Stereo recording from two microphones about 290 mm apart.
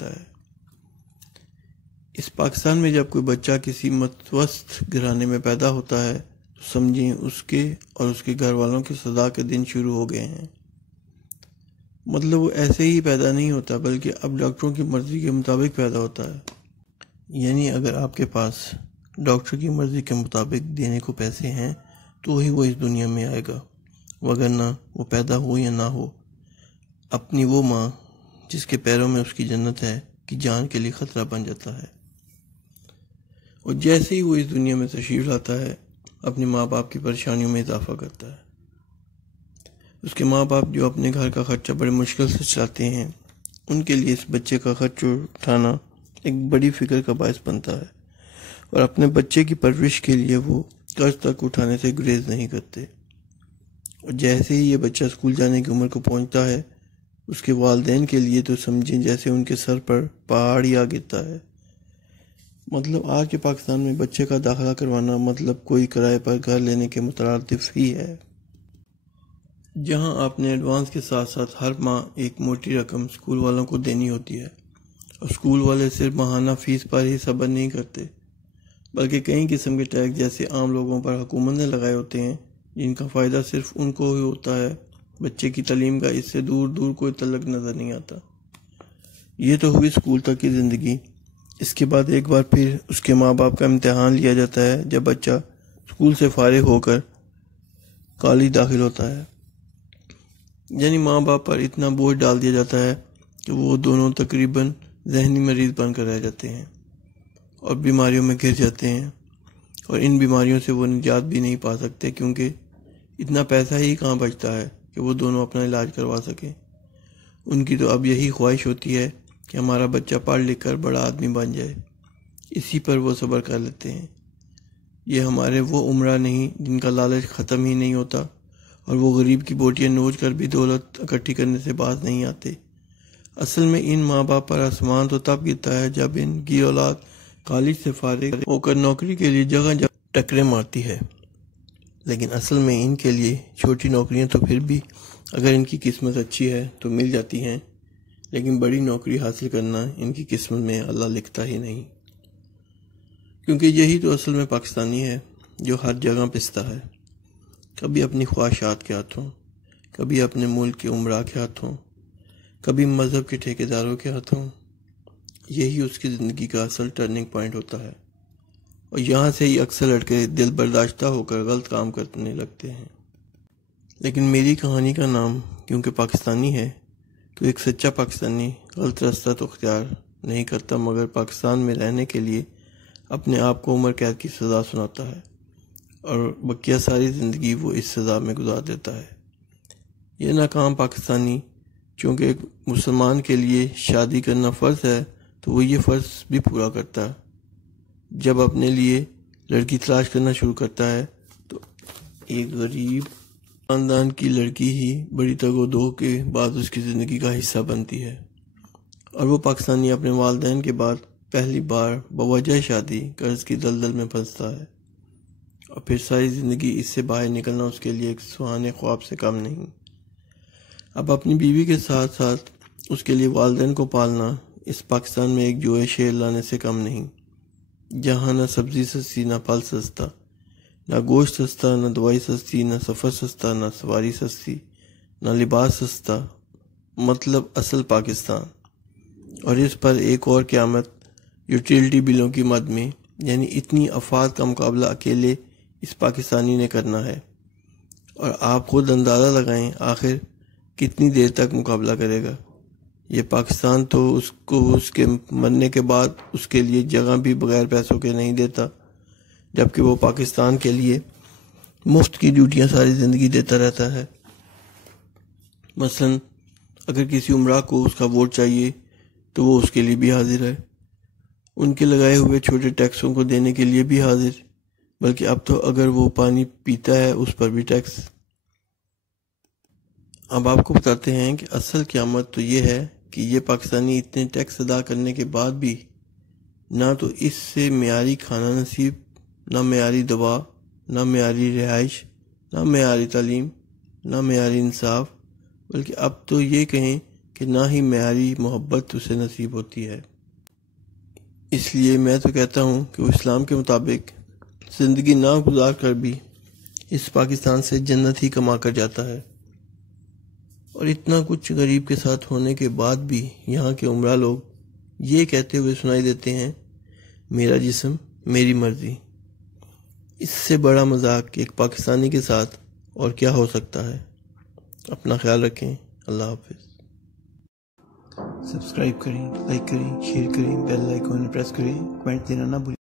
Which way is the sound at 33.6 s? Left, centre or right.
Left.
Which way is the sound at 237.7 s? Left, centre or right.
Left.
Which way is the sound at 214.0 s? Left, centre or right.
Left.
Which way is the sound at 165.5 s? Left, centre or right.
Left.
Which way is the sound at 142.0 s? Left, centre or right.
Left.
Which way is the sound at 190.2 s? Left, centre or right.
Left.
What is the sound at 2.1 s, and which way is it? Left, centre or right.
Speech, left.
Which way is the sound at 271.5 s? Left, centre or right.
Left.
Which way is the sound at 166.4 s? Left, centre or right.
Left.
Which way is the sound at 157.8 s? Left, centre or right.
Left.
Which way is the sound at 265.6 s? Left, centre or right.
Left.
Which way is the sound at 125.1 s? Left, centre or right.
Left.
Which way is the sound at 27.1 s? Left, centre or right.
Left.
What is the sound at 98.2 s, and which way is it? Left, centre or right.
A man's voice, left.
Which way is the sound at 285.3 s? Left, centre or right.
Left.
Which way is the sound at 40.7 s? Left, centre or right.
Left.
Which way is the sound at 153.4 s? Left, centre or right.
Left.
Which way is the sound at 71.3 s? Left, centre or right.
Left.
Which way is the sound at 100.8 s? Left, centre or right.
Left.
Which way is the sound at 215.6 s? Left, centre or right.
Left.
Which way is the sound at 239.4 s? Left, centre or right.
Left.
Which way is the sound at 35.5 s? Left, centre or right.
Left.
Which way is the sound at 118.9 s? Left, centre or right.
Left.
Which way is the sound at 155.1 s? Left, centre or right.
Left.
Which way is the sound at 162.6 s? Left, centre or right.
Left.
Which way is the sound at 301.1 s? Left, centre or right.
Left.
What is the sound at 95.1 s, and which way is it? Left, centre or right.
A man's voice, left.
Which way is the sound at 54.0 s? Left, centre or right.
Left.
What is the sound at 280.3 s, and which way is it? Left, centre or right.
Speech, left.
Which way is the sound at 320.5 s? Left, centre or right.
Left.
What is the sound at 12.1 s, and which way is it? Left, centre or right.
Speech, left.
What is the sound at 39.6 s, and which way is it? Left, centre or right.
Clicking, left.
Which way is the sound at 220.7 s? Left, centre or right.
Left.